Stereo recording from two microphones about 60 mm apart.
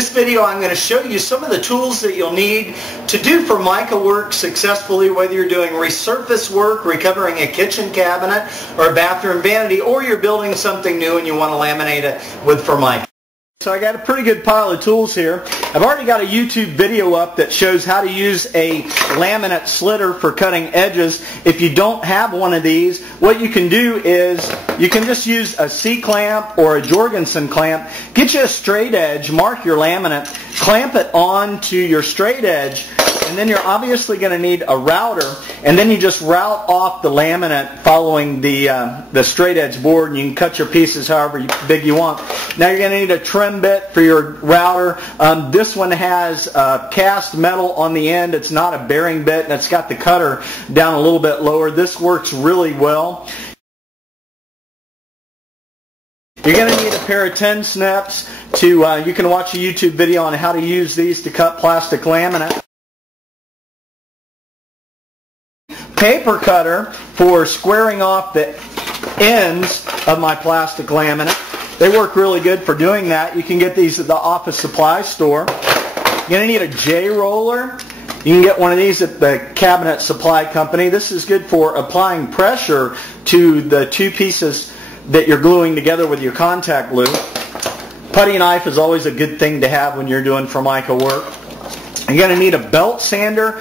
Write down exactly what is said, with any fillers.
In this video I'm going to show you some of the tools that you'll need to do Formica work successfully, whether you're doing resurface work, recovering a kitchen cabinet or a bathroom vanity, or you're building something new and you want to laminate it with Formica. So I got a pretty good pile of tools here. I've already got a YouTube video up that shows how to use a laminate slitter for cutting edges. If you don't have one of these, what you can do is you can just use a C-clamp or a Jorgensen clamp. Get you a straight edge, mark your laminate, clamp it onto your straight edge, and then you're obviously going to need a router, and then you just route off the laminate following the, uh, the straight edge board, and you can cut your pieces however big you want. Now you're going to need a trim bit for your router. Um, this one has uh, cast metal on the end. It's not a bearing bit, and it's got the cutter down a little bit lower. This works really well. You're going to need a pair of tin snips. To, uh, you can watch a YouTube video on how to use these to cut plastic laminate. Paper cutter for squaring off the ends of my plastic laminate. They work really good for doing that. You can get these at the office supply store. You're going to need a J-roller. You can get one of these at the cabinet supply company. This is good for applying pressure to the two pieces that you're gluing together with your contact glue. Putty knife is always a good thing to have when you're doing Formica work. You're going to need a belt sander.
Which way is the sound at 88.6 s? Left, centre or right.
Left.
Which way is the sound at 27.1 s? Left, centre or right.
Left.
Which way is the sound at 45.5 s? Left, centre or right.
Left.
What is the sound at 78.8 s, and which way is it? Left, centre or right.
Speech, left.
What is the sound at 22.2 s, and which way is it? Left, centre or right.
A man's voice, centre.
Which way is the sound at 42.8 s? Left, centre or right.
Left.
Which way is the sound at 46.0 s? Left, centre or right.
Centre.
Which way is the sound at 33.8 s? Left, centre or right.
Left.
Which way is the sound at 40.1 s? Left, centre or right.
Left.